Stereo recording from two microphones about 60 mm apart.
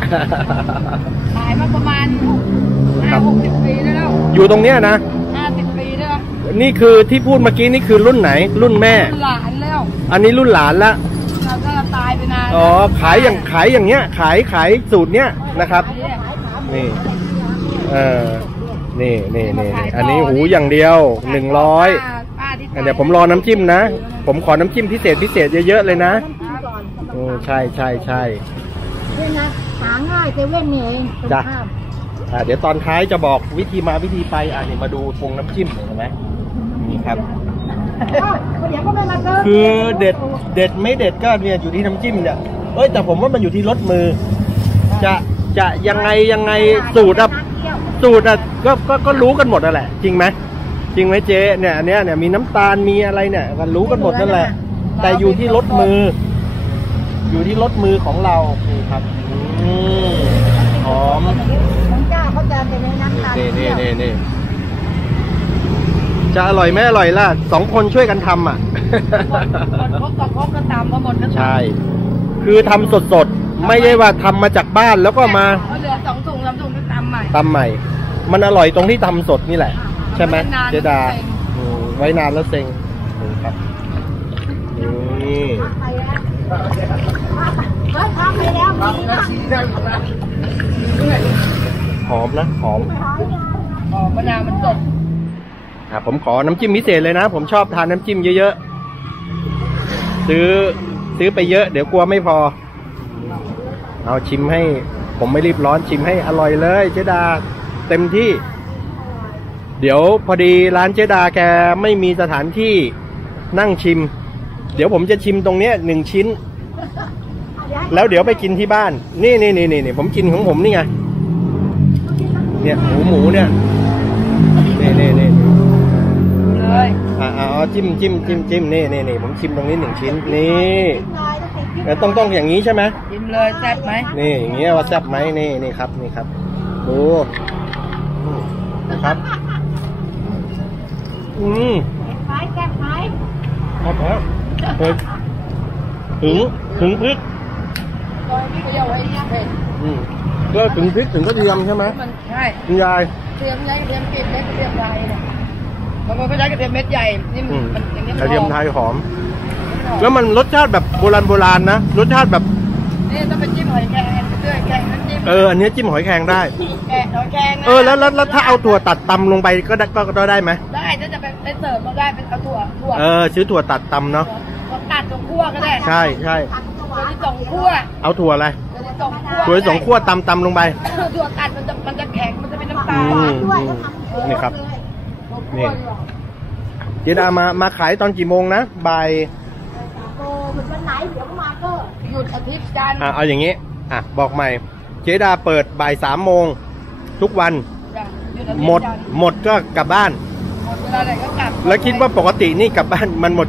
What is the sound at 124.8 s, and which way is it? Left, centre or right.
Music, left.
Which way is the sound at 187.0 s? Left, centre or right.
Left.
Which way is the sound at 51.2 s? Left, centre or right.
Centre.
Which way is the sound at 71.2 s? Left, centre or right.
Centre.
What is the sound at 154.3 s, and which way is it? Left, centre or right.
Speech, right.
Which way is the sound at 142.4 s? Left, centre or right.
Centre.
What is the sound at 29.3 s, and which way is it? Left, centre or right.
Speech, right.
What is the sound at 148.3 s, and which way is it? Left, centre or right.
Speech, right.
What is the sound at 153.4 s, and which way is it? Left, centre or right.
Speech, right.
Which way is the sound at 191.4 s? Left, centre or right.
Right.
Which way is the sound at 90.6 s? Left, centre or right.
Left.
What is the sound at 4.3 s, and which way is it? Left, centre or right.
Speech, right.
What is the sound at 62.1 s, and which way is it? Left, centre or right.
Vehicle, left.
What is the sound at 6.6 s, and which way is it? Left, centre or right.
Speech, right.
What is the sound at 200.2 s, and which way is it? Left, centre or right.
Vehicle, left.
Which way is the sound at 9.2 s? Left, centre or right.
Centre.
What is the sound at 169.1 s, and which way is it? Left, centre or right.
Speech, centre.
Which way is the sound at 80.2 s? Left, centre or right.
Centre.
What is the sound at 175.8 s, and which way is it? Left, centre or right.
Speech, left.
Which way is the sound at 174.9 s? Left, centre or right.
Centre.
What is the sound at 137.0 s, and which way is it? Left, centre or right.
Speech, left.